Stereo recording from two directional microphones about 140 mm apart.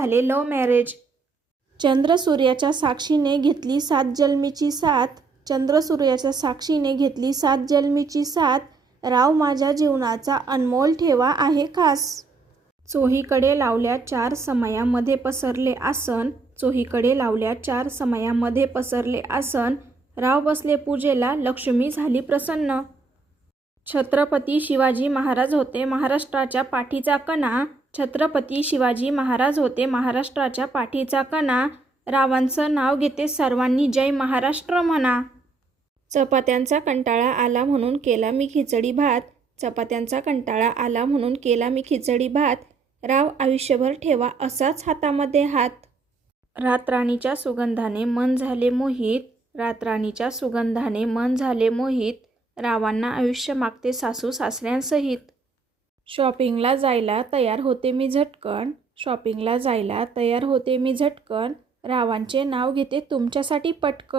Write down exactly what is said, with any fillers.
झाले love marriage. चंद्रसूर्याच्या साक्षीने घेतली सात जन्मीची साथ. चंद्रसूर्याच्या साक्षीने घेतली सात जन्मीची साथ. राव माझ्या जीवनाचा अनमोल ठेवा आहे खास. चोहीकडे लावल्या चार समयामध्ये पसरले आसन. चोहीकडे लावल्या चार समयामध्ये पसरले आसन. राव बसले पूजेला लक्ष्मी झाली प्रसन्न. छत्रपती शिवाजी महाराज होते महाराष्ट्राच्या पाठीचा कणा. छत्रपती शिवाजी महाराज होते महाराष्ट्राच्या पाठीचा कणा. रावांचं नाव घेते सर्वांनी जय महाराष्ट्र म्हणा. चपात्यांचा कंटाळा आला म्हणून केला मी खिचडी भात. चपात्यांचा कंटाळा आला म्हणून केला मी खिचडी भात. राव आयुष्यभर ठेवा असाच हातामध्ये हात. रातराणीच्या सुगंधाने मन झाले मोहित. रातराणीच्या सुगंधाने मन झाले मोहित. रावांना आयुष्य मागते सासू सासऱ्यांसहित. शॉपिंगला जायला तयार होते मी झटकन. शॉपिंगला जायला तयार होते मी झटकन. रावांचे नाव घेते तुमच्यासाठी पटकन.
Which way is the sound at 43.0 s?
55° right (ahead or behind).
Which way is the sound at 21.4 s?
10° right (ahead or behind).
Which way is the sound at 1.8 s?
35° right (ahead or behind).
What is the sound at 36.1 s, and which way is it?
Speech, 60° right (ahead or behind).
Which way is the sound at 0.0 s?
15° right (ahead or behind).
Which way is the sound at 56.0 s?
40° right (ahead or behind).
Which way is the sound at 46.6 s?
10° right (ahead or behind).